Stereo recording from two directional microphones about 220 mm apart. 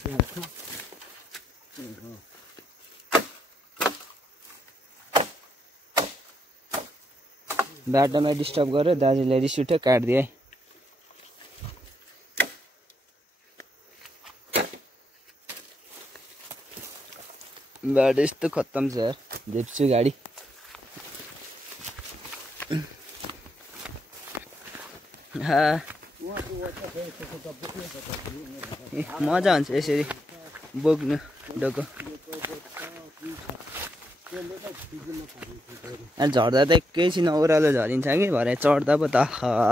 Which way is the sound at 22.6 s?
10° left (ahead or behind).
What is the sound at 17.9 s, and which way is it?
Speech, 5° right (ahead or behind).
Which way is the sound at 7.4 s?
15° right (ahead or behind).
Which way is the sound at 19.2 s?
40° right (ahead or behind).